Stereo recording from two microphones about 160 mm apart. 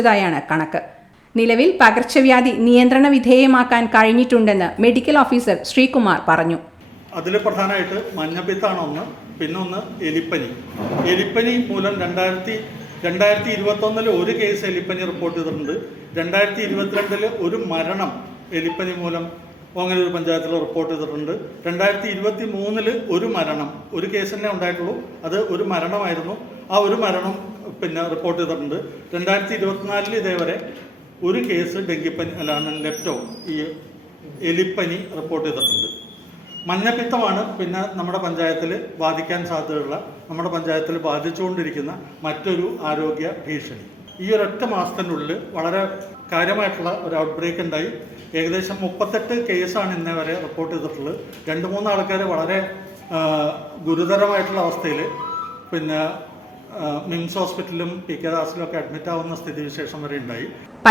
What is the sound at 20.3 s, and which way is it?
A man's voice, 15° right (ahead or behind).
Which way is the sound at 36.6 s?
15° right (ahead or behind).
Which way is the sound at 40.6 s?
15° right (ahead or behind).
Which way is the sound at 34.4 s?
20° right (ahead or behind).